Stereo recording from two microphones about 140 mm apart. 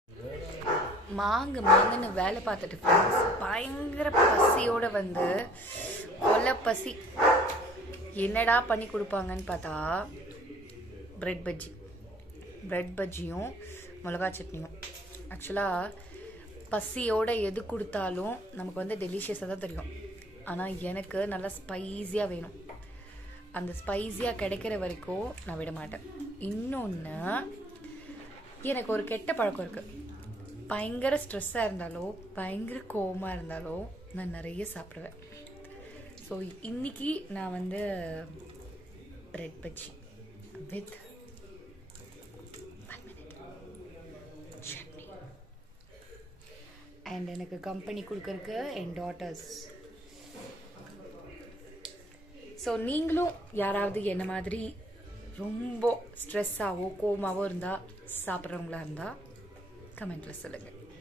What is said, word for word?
மாங்கு மாங்குன்னு வேலை பார்த்துட்டு ஃப்ரெண்ட்ஸ் பயங்கர பசியோடு வந்து கொலை பசி. என்னடா பண்ணி கொடுப்பாங்கன்னு பார்த்தா பிரெட் பஜ்ஜி பிரெட் பஜ்ஜியும் மிளகா சட்னியும். ஆக்சுவலாக பசியோடு எது கொடுத்தாலும் நமக்கு வந்து டெலிஷியஸாக தான் தெரியும். ஆனால் எனக்கு நல்லா ஸ்பைஸியாக வேணும். அந்த ஸ்பைஸியாக கிடைக்கிற வரைக்கும் நான் விட மாட்டேன். இன்னொன்று, எனக்கு ஒரு கெட்ட பழக்கம் இருக்குது. பயங்கர ஸ்ட்ரெஸ்ஸாக இருந்தாலோ பயங்கர கோவமாக இருந்தாலோ நான் நிறைய சாப்பிடுவேன். ஸோ இன்றைக்கி நான் வந்து bread bajji with chutney and எனக்கு கம்பெனி கொடுக்கறதுக்கு என் டாட்டர்ஸ். ஸோ நீங்களும் யாராவது என்ன மாதிரி ரொம்ப ஸ்ட்ரெஸ்ஸாகவோ கோவமாகவோ இருந்தால் சாப்பிட்றவங்களா இருந்தால் கமெண்ட்டில் சொல்லுங்கள்.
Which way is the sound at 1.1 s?
Centre (ahead or behind).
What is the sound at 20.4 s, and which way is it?
A woman's voice, 10° left (ahead or behind).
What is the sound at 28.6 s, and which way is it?
A woman's voice, 15° left (ahead or behind).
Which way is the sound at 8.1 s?
10° left (ahead or behind).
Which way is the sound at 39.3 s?
10° left (ahead or behind).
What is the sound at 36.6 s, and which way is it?
A woman's voice, 10° left (ahead or behind).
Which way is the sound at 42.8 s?
15° left (ahead or behind).